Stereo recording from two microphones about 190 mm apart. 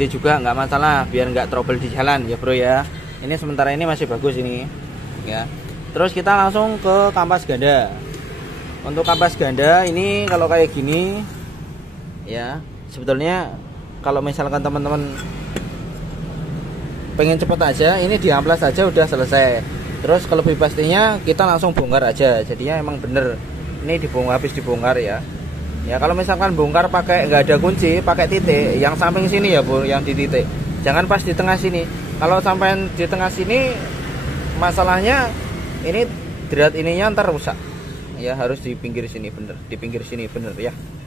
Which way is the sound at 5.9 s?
5° left (ahead or behind).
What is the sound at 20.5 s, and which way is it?
A man's voice, 25° right (ahead or behind).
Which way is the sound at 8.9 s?
10° left (ahead or behind).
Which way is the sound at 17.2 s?
35° right (ahead or behind).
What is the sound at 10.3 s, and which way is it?
Speech, 10° right (ahead or behind).